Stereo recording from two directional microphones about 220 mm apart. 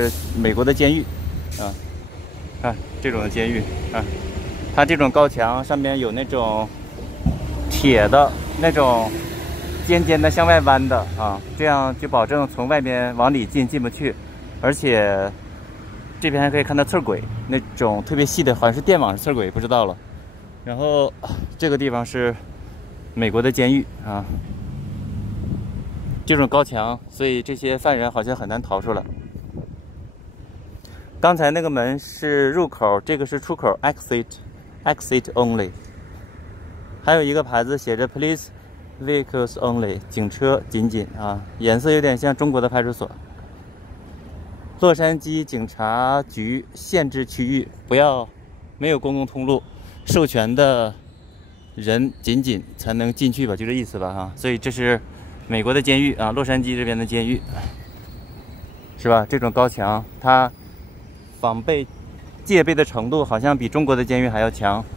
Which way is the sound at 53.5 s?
10° right (ahead or behind).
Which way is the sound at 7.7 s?
5° left (ahead or behind).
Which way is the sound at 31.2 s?
15° left (ahead or behind).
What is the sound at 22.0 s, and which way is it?
Speech, 5° right (ahead or behind).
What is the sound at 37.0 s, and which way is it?
Speech, 20° left (ahead or behind).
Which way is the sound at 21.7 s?
10° left (ahead or behind).